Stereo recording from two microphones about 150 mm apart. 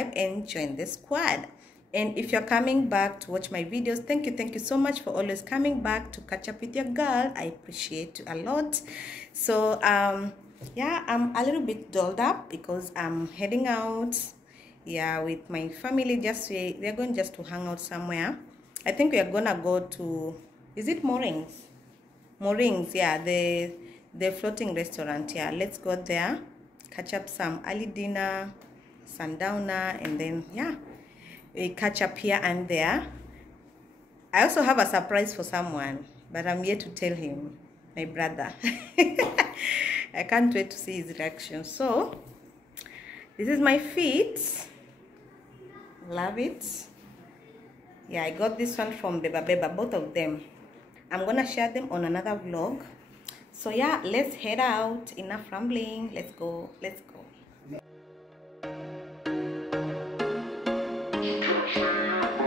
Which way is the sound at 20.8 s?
15° right (ahead or behind).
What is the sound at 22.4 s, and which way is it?
A woman's voice, 15° right (ahead or behind).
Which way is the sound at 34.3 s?
10° right (ahead or behind).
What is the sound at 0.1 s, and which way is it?
A woman's voice, 5° right (ahead or behind).